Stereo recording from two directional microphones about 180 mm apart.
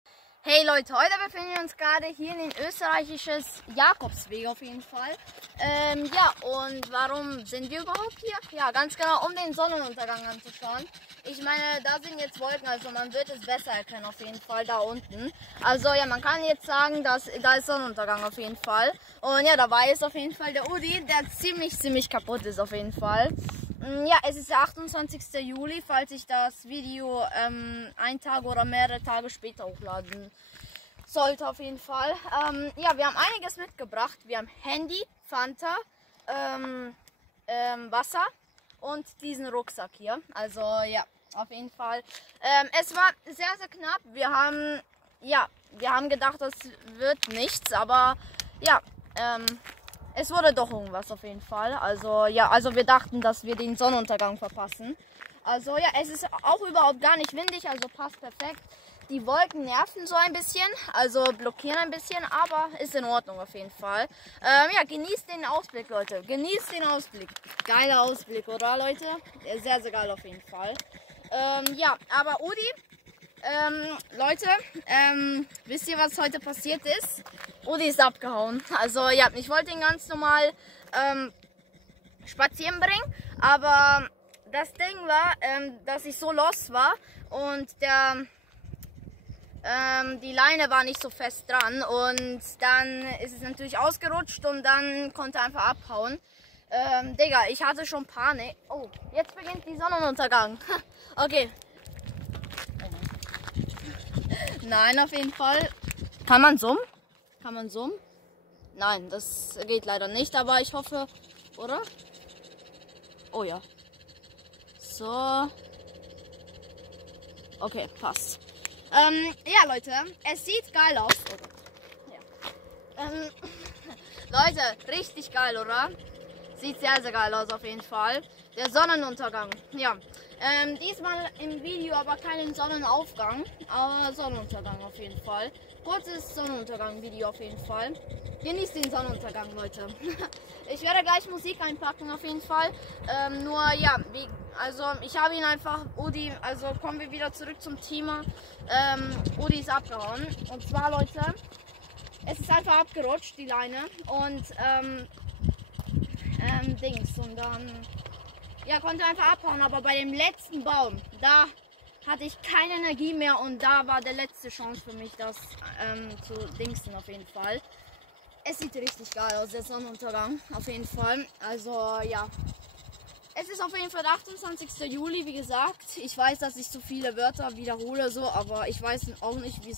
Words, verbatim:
Hey Leute, heute befinden wir uns gerade hier in ein österreichisches Jakobsweg auf jeden Fall. Ähm, ja, und warum sind wir überhaupt hier? Ja, ganz genau, um den Sonnenuntergang anzuschauen. Ich meine, da sind jetzt Wolken, also man wird es besser erkennen auf jeden Fall da unten. Also ja, man kann jetzt sagen, dass da ist Sonnenuntergang auf jeden Fall. Und ja, dabei ist auf jeden Fall der Udi, der ziemlich, ziemlich kaputt ist auf jeden Fall. Ja, es ist der achtundzwanzigste Juli, falls ich das Video ähm, ein Tag oder mehrere Tage später hochladen sollte auf jeden Fall. Ähm, ja, wir haben einiges mitgebracht. Wir haben Handy, Fanta, ähm, ähm, Wasser und diesen Rucksack hier. Also ja, auf jeden Fall. Ähm, es war sehr, sehr knapp. Wir haben, ja, wir haben gedacht, das wird nichts, aber ja, ähm, es wurde doch irgendwas auf jeden Fall. Also ja, also wir dachten, dass wir den Sonnenuntergang verpassen. Also ja, es ist auch überhaupt gar nicht windig, also passt perfekt. Die Wolken nerven so ein bisschen, also blockieren ein bisschen, aber ist in Ordnung auf jeden Fall. Ähm, ja, genießt den Ausblick, Leute. Genießt den Ausblick. Geiler Ausblick, oder Leute? Sehr, sehr geil auf jeden Fall. Ähm, ja, aber Udi, ähm, Leute, ähm, wisst ihr, was heute passiert ist? Udi ist abgehauen. Also ja, ich wollte ihn ganz normal ähm, spazieren bringen, aber das Ding war, ähm, dass ich so lost war und der, ähm, die Leine war nicht so fest dran und dann ist es natürlich ausgerutscht und dann konnte er einfach abhauen. Ähm, Digga, ich hatte schon Panik. Oh, jetzt beginnt die Sonnenuntergang. Okay. Nein, auf jeden Fall. Kann man zoomen? Kann man zoomen? Nein, das geht leider nicht, aber ich hoffe, oder? Oh ja. So. Okay, passt. Ähm, ja, Leute, es sieht geil aus, oder? Ja. Ähm, Leute, richtig geil, oder? Sieht sehr, sehr geil aus auf jeden Fall. Der Sonnenuntergang, ja. Ähm, diesmal im Video aber keinen Sonnenaufgang, aber Sonnenuntergang auf jeden Fall. Kurzes Sonnenuntergang-Video auf jeden Fall. Genießt den Sonnenuntergang, Leute. Ich werde gleich Musik einpacken auf jeden Fall. Ähm, nur ja, wie, also ich habe ihn einfach, Udi, also kommen wir wieder zurück zum Thema. Ähm, Udi ist abgehauen. Und zwar, Leute, es ist einfach abgerutscht, die Leine. Und ähm, ähm, Dings. Und dann ja, konnte einfach abhauen, aber bei dem letzten Baum, da hatte ich keine Energie mehr und da war der letzte Chance für mich, das ähm, zu dingsen auf jeden Fall. Es sieht richtig geil aus, der Sonnenuntergang auf jeden Fall. Also ja, es ist auf jeden Fall der achtundzwanzigste Juli, wie gesagt. Ich weiß, dass ich zu viele Wörter wiederhole, so, aber ich weiß auch nicht, wie es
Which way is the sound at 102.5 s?
20° left (ahead or behind).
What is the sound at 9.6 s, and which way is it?
Speech, 30° left (ahead or behind).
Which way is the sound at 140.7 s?
40° left (ahead or behind).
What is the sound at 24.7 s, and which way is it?
A woman's voice, 30° left (ahead or behind).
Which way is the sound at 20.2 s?
55° left (ahead or behind).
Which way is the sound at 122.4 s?
15° left (ahead or behind).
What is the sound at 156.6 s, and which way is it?
Speech, 30° right (ahead or behind).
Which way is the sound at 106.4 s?
10° left (ahead or behind).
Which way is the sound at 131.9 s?
50° left (ahead or behind).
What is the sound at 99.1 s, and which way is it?
Speech, 5° right (ahead or behind).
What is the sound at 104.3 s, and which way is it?
Speech, 50° left (ahead or behind).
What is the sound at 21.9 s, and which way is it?
Speech, 35° left (ahead or behind).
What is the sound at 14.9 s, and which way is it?
Speech, 15° left (ahead or behind).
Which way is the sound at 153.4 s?
55° right (ahead or behind).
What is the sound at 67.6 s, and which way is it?
Speech, 45° left (ahead or behind).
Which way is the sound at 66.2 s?
30° left (ahead or behind).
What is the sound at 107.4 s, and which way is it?
Speech, 30° left (ahead or behind).